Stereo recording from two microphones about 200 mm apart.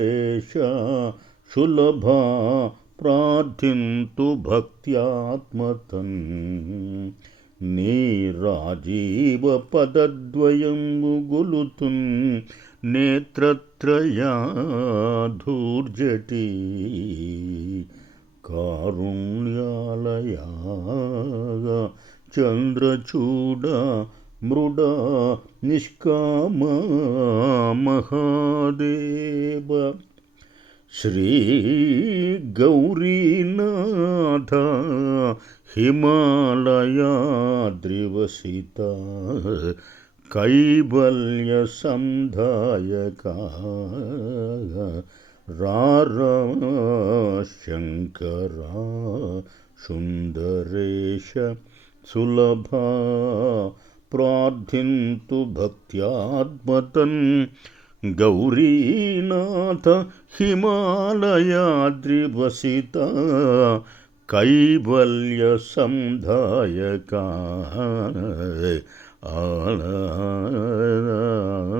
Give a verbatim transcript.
సులభ ప్రార్థింతు భక్త్యాత్మతన్ నీ రాజీవ పదద్వయము గులుతున్ నేత్రత్రయాధూర్జటి కారుణ్యాలయా చంద్రచూడ మృడ నిష్కామ మహాదేవ శ్రీ గౌరీనాథ హిమాలయాద్రివసిత కైవల్య సంధాయక రారమ శంకర సుందరేశ సులభ ప్రార్థింతు భక్త్యాత్మతన్ గౌరీనాథ హిమాలయాద్రివసిత కైవల్య సంధాయక ఆలా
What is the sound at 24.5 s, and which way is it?
Speech, 20° right (ahead or behind).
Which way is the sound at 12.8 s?
10° right (ahead or behind).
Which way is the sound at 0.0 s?
25° right (ahead or behind).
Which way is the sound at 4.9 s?
20° right (ahead or behind).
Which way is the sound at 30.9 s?
20° right (ahead or behind).